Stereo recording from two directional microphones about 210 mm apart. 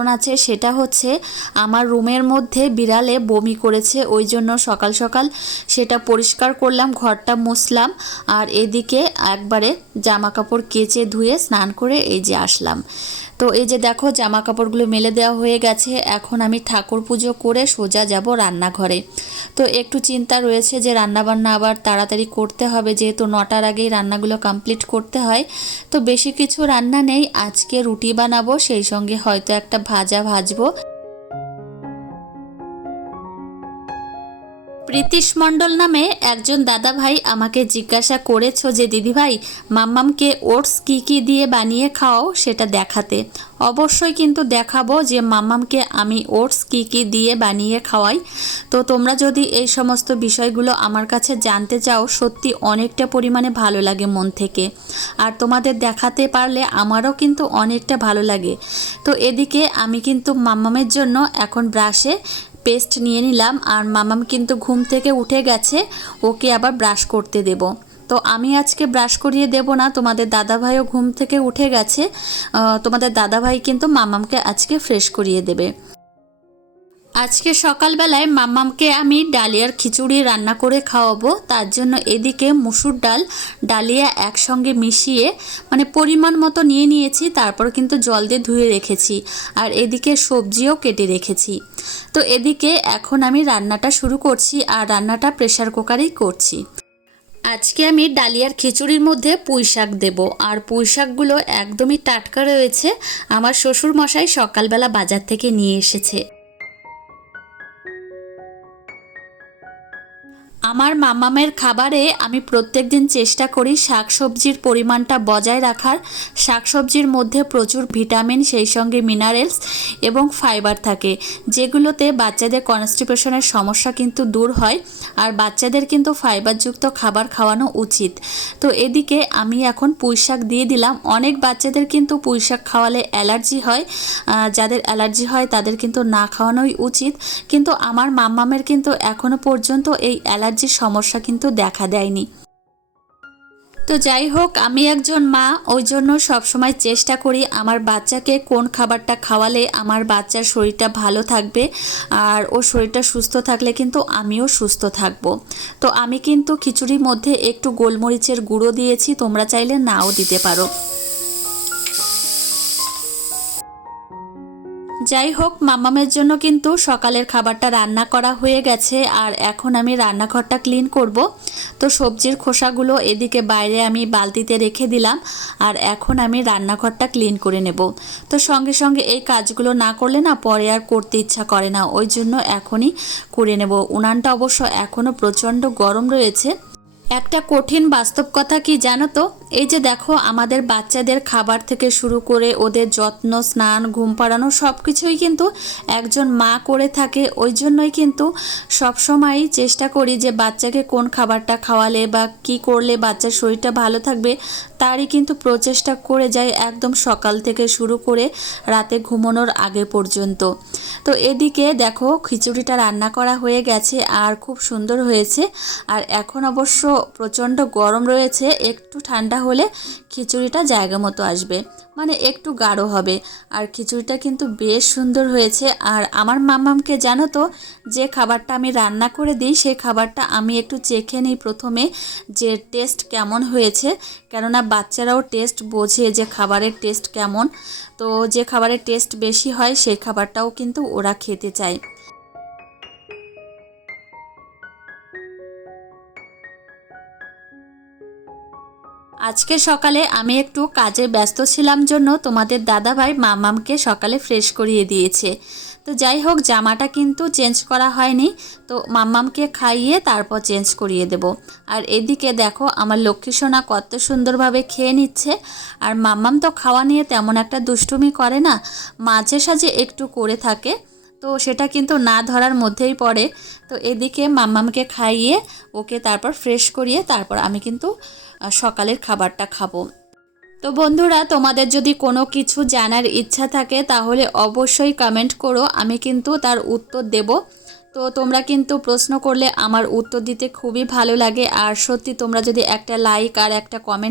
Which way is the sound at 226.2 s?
25° right (ahead or behind).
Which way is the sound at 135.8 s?
30° right (ahead or behind).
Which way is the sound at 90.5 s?
30° right (ahead or behind).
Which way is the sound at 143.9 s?
35° right (ahead or behind).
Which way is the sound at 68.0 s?
25° right (ahead or behind).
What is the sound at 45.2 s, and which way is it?
Speech, 30° right (ahead or behind).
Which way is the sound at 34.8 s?
35° right (ahead or behind).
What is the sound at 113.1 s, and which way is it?
Speech, 35° right (ahead or behind).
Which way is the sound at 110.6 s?
35° right (ahead or behind).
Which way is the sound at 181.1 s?
35° right (ahead or behind).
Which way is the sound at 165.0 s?
35° right (ahead or behind).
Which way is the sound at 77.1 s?
35° right (ahead or behind).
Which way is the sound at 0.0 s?
35° right (ahead or behind).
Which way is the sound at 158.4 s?
30° right (ahead or behind).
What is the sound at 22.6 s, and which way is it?
A woman's voice, 35° right (ahead or behind).